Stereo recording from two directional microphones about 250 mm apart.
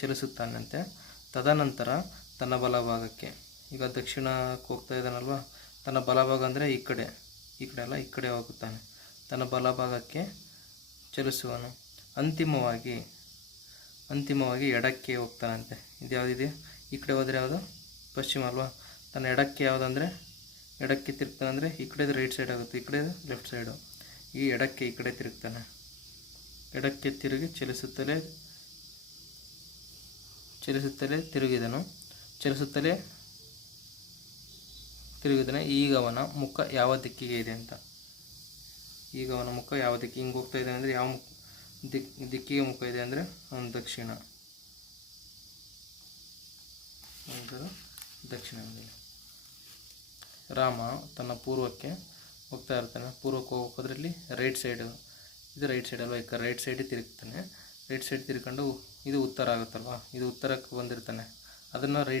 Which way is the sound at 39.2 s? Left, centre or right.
Left.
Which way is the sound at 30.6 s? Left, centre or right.
Left.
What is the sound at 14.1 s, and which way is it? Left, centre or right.
Speech, left.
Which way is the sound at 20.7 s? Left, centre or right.
Left.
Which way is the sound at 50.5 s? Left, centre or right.
Left.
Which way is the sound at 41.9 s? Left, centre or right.
Left.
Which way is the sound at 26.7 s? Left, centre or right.
Left.